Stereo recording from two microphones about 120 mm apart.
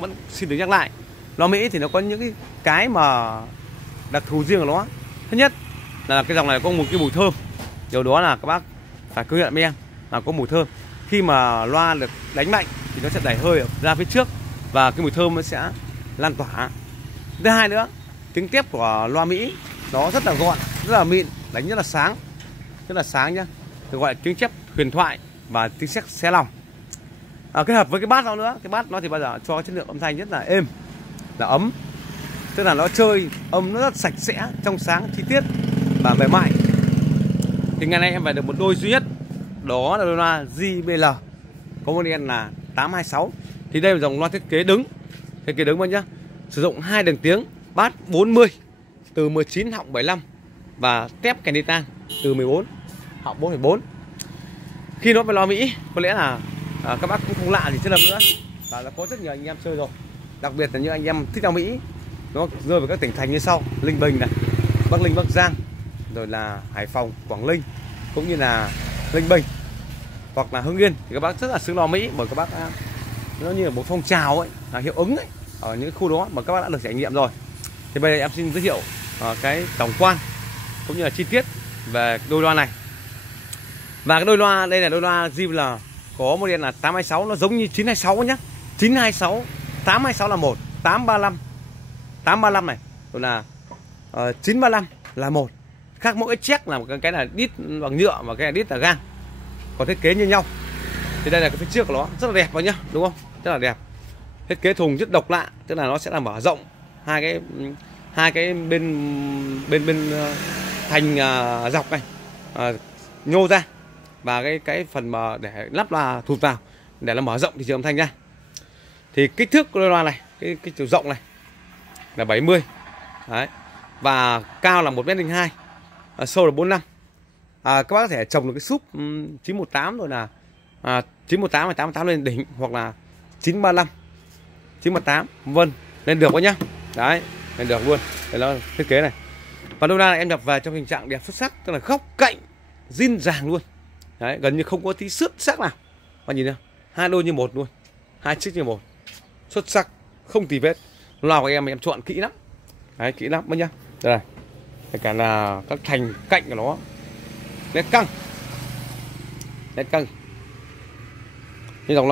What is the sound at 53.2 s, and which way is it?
Speech, 40° left (ahead or behind).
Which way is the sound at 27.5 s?
20° left (ahead or behind).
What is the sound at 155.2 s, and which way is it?
Speech, 10° right (ahead or behind).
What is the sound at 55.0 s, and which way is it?
Speech, 10° left (ahead or behind).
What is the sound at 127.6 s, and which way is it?
Speech, 30° left (ahead or behind).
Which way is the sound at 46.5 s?
10° left (ahead or behind).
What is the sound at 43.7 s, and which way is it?
Speech, 5° left (ahead or behind).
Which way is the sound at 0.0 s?
Centre (ahead or behind).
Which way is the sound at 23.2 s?
30° left (ahead or behind).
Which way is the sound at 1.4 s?
20° left (ahead or behind).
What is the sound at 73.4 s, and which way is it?
A man's voice, 35° left (ahead or behind).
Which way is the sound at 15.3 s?
25° left (ahead or behind).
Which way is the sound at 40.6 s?
25° left (ahead or behind).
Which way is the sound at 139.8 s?
10° left (ahead or behind).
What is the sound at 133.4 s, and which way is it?
A man's voice, 25° left (ahead or behind).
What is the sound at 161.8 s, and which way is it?
Speech, 5° right (ahead or behind).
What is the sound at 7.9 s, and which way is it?
Speech, 10° left (ahead or behind).